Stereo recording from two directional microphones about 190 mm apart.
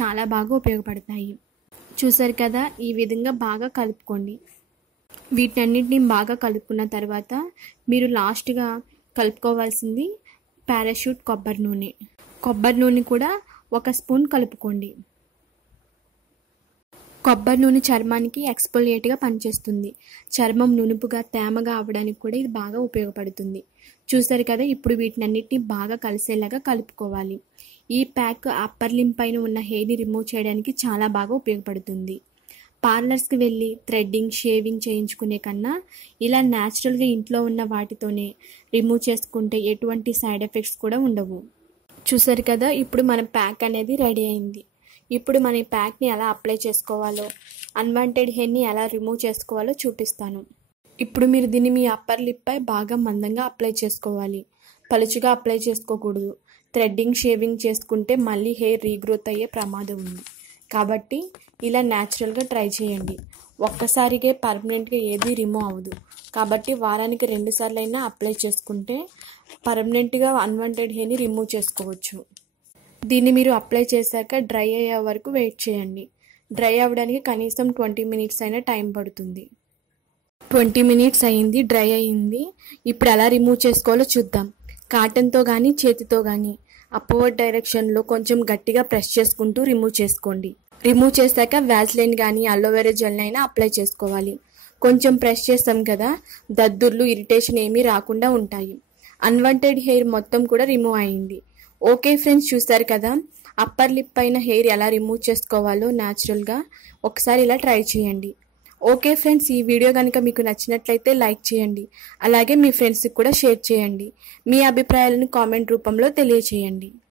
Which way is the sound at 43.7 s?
35° right (ahead or behind).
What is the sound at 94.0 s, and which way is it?
A woman's voice, 40° right (ahead or behind).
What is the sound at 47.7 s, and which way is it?
A woman's voice, 35° right (ahead or behind).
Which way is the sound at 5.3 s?
40° right (ahead or behind).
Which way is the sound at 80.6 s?
35° right (ahead or behind).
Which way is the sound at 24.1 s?
35° right (ahead or behind).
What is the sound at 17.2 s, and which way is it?
A woman's voice, 40° right (ahead or behind).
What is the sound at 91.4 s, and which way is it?
A woman's voice, 45° right (ahead or behind).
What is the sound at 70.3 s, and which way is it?
Speech, 30° right (ahead or behind).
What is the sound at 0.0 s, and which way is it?
A woman's voice, 35° right (ahead or behind).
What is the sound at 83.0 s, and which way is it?
Speech, 40° right (ahead or behind).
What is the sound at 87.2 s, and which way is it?
Speech, 30° right (ahead or behind).